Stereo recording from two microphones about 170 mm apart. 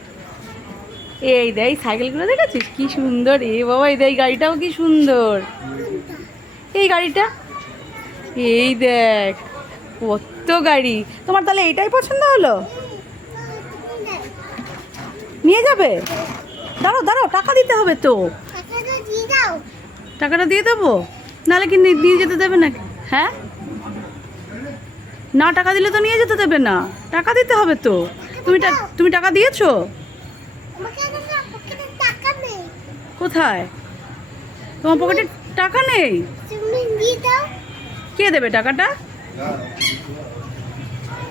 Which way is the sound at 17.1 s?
15° right (ahead or behind).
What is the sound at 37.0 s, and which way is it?
A child's voice, 20° right (ahead or behind).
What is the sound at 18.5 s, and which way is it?
Children playing, 20° right (ahead or behind).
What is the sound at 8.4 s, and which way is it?
A woman's voice, centre (ahead or behind).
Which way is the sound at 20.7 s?
Centre (ahead or behind).